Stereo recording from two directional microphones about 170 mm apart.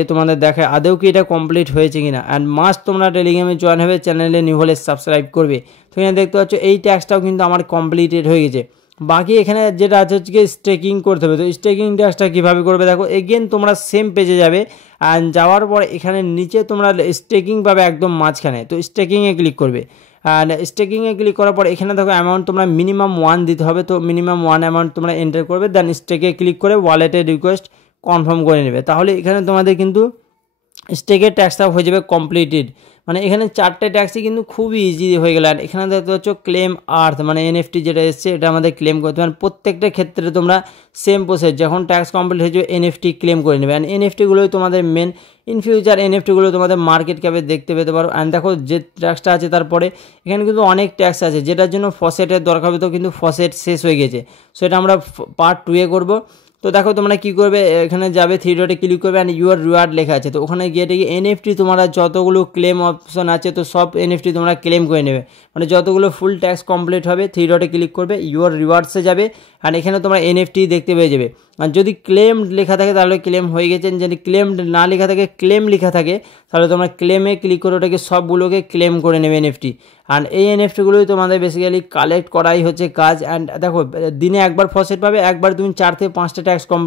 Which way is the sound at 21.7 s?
40° left (ahead or behind).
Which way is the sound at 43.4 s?
35° left (ahead or behind).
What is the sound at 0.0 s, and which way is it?
Speech, 40° left (ahead or behind).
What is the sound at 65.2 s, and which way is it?
Speech, 35° left (ahead or behind).